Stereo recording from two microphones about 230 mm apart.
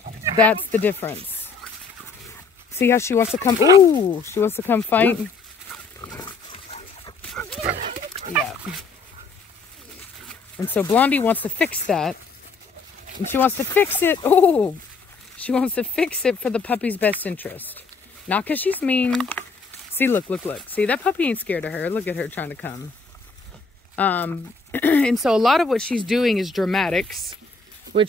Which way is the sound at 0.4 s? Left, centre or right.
Centre.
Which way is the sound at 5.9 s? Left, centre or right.
Centre.